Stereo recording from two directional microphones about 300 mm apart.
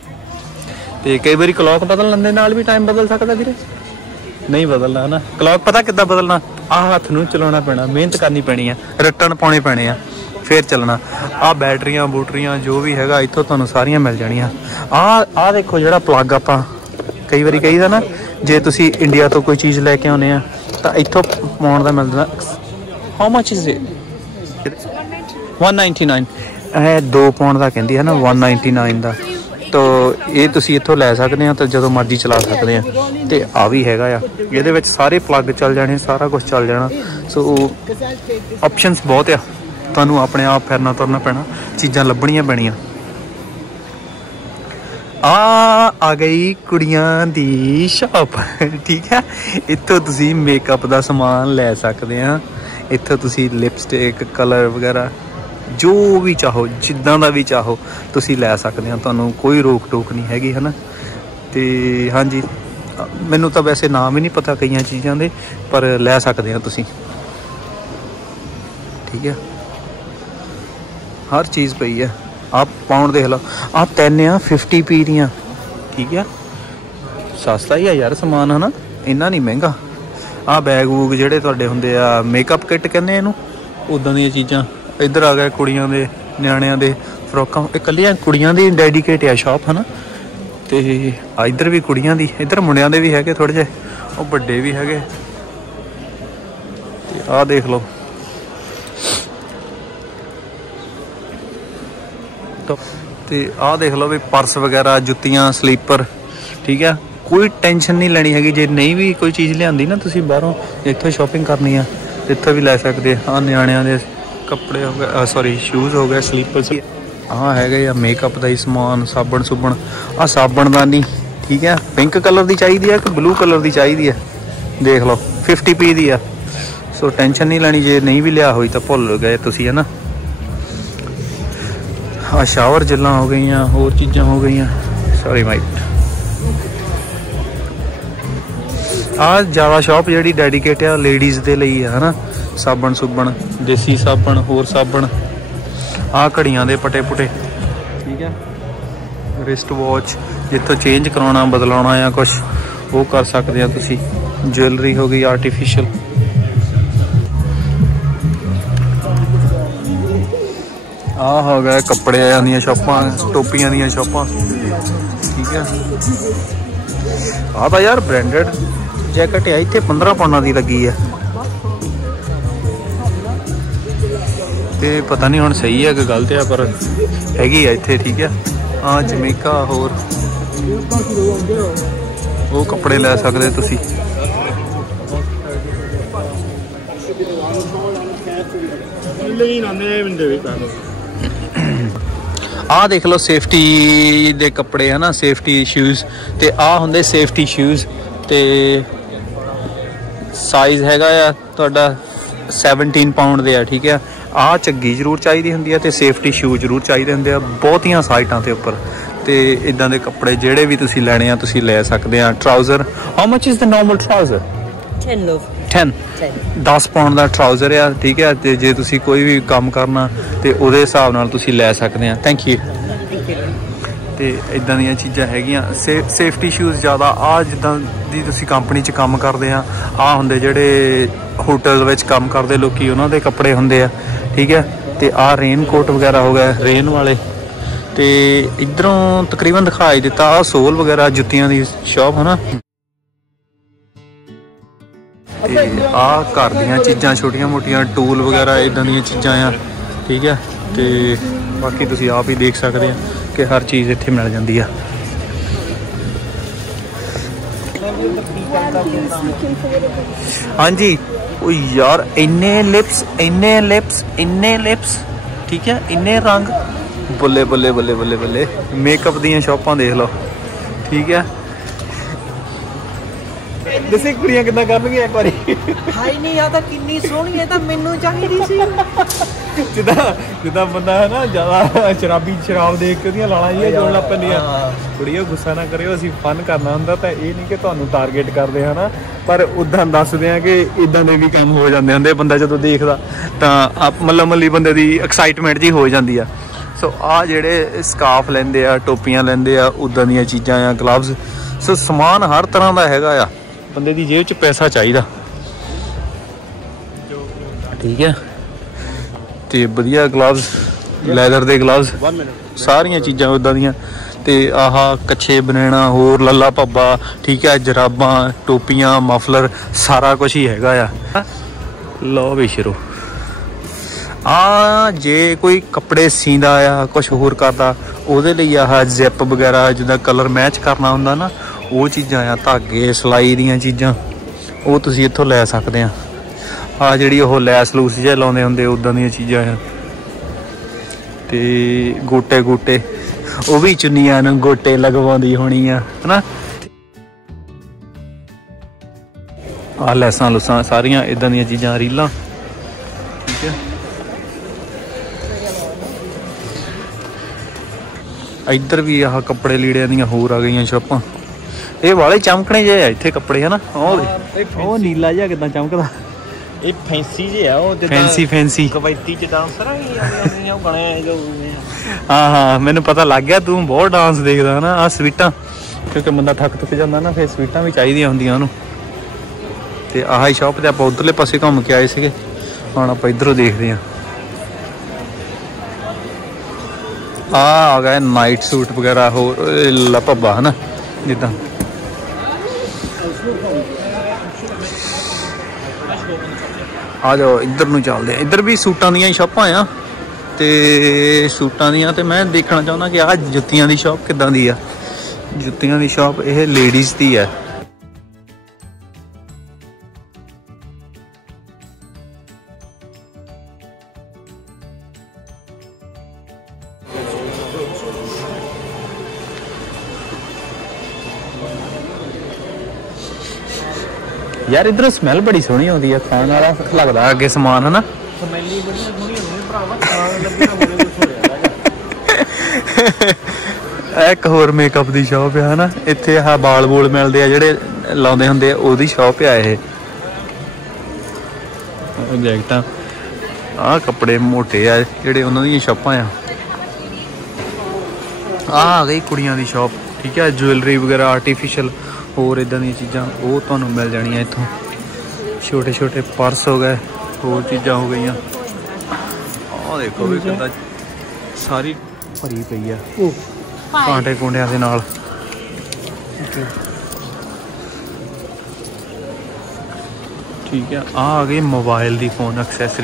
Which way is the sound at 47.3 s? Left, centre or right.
Centre.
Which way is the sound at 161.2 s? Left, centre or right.
Centre.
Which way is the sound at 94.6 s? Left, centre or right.
Centre.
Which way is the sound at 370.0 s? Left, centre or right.
Centre.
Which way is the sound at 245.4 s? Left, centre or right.
Centre.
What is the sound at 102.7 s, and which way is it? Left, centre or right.
A man's voice, centre.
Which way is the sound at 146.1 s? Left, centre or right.
Centre.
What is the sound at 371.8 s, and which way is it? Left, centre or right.
A man's voice, centre.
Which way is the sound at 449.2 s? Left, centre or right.
Centre.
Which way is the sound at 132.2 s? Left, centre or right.
Centre.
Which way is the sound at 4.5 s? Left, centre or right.
Centre.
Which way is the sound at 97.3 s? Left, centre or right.
Centre.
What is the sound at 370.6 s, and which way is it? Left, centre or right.
Speech, left.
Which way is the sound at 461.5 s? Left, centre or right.
Centre.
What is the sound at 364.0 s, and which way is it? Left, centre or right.
Speech, left.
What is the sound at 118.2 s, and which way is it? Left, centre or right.
Speech, centre.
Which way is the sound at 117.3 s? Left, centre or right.
Centre.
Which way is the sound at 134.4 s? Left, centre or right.
Centre.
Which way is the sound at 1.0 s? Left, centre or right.
Centre.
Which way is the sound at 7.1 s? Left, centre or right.
Centre.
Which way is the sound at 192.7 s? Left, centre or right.
Centre.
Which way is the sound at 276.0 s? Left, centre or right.
Centre.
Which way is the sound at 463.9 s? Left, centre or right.
Centre.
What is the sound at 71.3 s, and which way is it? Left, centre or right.
Speech, centre.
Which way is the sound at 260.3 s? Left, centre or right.
Centre.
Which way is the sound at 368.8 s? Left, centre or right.
Left.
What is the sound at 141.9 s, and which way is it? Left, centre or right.
Speech, centre.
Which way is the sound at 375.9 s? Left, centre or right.
Centre.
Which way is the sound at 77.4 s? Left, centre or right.
Centre.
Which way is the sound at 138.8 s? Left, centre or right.
Centre.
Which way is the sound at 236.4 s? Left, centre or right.
Centre.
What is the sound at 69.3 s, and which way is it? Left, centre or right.
Speech, centre.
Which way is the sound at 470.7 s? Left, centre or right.
Centre.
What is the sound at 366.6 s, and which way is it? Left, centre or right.
Speech, left.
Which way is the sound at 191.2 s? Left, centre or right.
Centre.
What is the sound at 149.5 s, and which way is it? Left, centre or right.
A man's voice, centre.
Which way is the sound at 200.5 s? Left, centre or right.
Centre.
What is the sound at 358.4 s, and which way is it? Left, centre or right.
A man's voice, centre.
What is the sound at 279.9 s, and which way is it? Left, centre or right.
Speech, centre.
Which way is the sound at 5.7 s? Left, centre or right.
Centre.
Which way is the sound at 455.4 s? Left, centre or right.
Centre.